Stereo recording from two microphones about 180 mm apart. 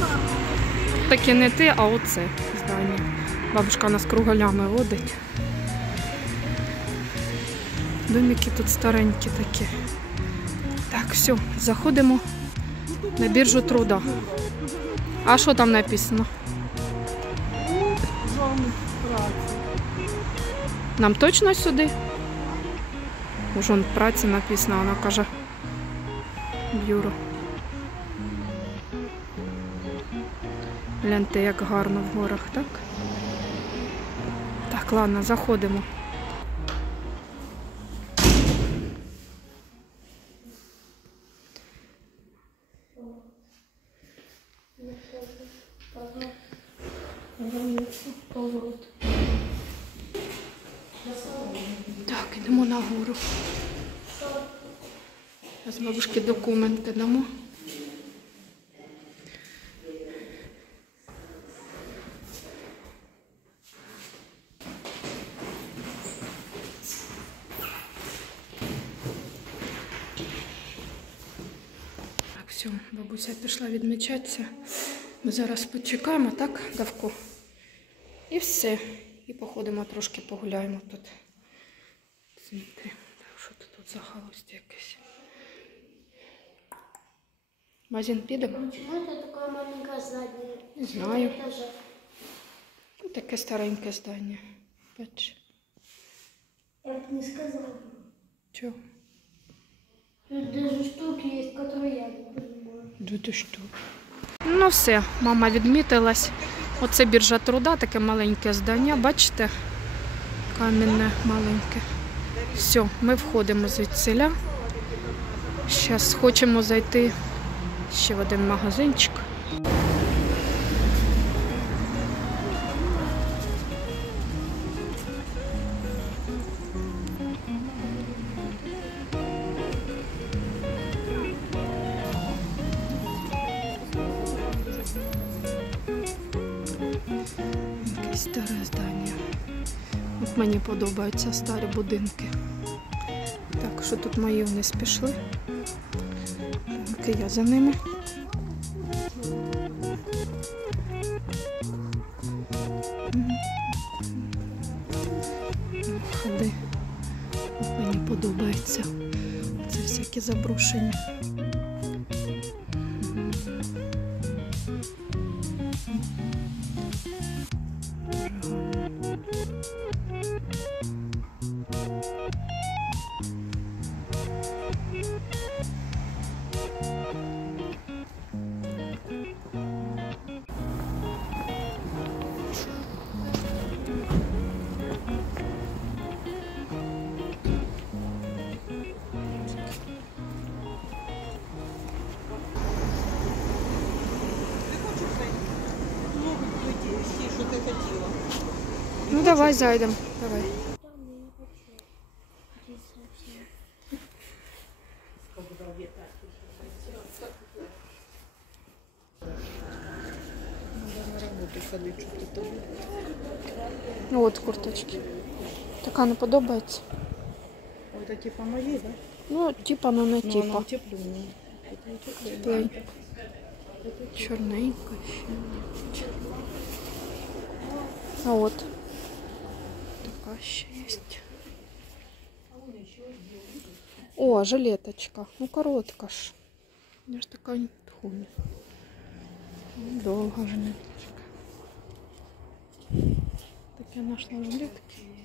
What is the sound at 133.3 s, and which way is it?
Music, centre (ahead or behind).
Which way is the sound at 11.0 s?
5° left (ahead or behind).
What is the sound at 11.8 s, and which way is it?
Speech, 15° left (ahead or behind).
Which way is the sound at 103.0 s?
15° left (ahead or behind).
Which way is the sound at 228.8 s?
55° right (ahead or behind).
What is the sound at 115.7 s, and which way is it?
Speech, 15° left (ahead or behind).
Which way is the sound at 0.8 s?
Centre (ahead or behind).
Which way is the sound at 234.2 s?
30° left (ahead or behind).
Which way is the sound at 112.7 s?
10° left (ahead or behind).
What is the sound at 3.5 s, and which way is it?
Speech, 5° left (ahead or behind).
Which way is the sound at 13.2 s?
20° left (ahead or behind).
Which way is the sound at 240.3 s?
15° left (ahead or behind).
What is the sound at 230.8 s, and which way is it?
Speech, 15° left (ahead or behind).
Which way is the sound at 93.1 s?
15° left (ahead or behind).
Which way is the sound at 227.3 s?
60° right (ahead or behind).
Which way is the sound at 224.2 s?
20° left (ahead or behind).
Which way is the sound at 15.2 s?
20° left (ahead or behind).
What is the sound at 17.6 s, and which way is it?
Music, centre (ahead or behind).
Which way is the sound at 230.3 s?
5° left (ahead or behind).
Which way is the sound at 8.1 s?
Centre (ahead or behind).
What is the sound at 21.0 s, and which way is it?
Speech, 25° left (ahead or behind).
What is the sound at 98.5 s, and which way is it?
Speech, 10° left (ahead or behind).